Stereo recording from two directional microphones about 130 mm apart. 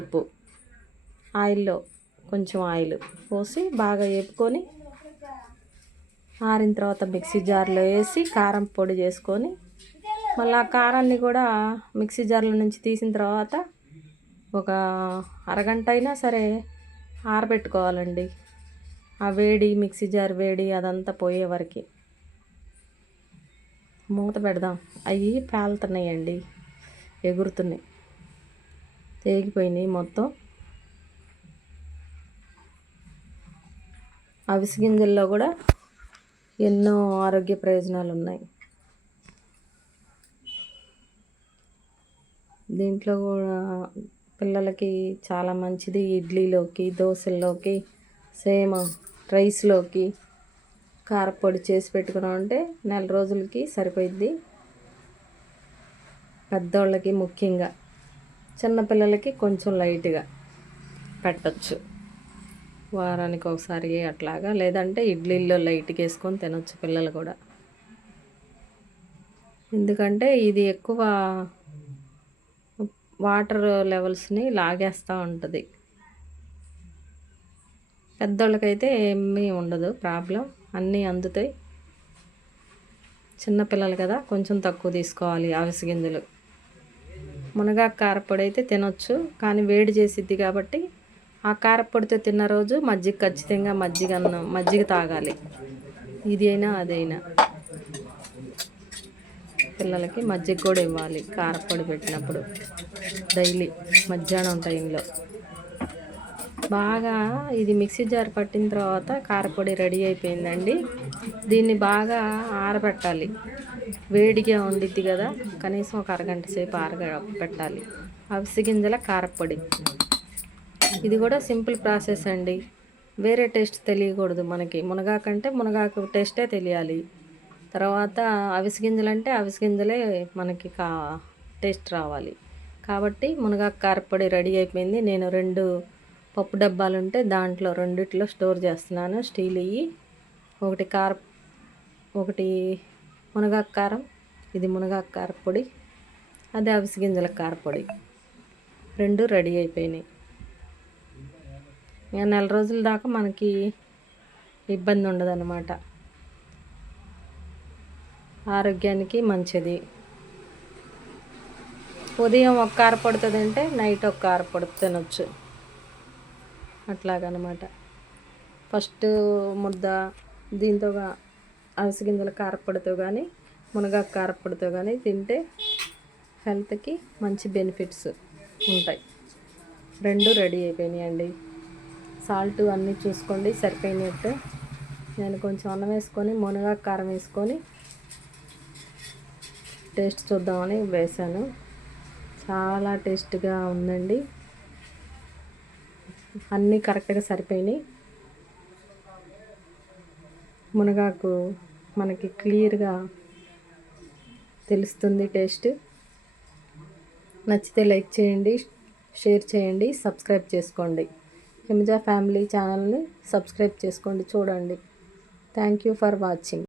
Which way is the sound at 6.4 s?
25° right (ahead or behind).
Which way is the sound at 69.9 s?
15° right (ahead or behind).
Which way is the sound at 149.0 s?
10° right (ahead or behind).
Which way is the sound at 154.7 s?
15° right (ahead or behind).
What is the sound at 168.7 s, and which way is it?
Speech, 10° right (ahead or behind).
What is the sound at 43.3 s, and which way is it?
Humming, 15° right (ahead or behind).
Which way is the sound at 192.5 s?
10° right (ahead or behind).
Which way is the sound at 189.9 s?
15° right (ahead or behind).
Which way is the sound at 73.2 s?
15° right (ahead or behind).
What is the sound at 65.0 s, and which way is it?
Speech, 15° right (ahead or behind).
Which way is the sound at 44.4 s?
15° right (ahead or behind).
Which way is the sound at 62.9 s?
15° right (ahead or behind).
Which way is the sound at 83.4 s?
15° right (ahead or behind).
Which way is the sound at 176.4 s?
5° right (ahead or behind).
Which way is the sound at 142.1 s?
15° right (ahead or behind).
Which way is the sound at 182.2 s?
10° right (ahead or behind).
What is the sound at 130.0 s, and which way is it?
Speech, 15° right (ahead or behind).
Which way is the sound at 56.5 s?
20° right (ahead or behind).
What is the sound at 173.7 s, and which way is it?
Speech, 10° right (ahead or behind).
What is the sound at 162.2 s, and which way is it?
Speech, 10° right (ahead or behind).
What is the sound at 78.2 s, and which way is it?
Speech, 15° right (ahead or behind).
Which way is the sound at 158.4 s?
15° right (ahead or behind).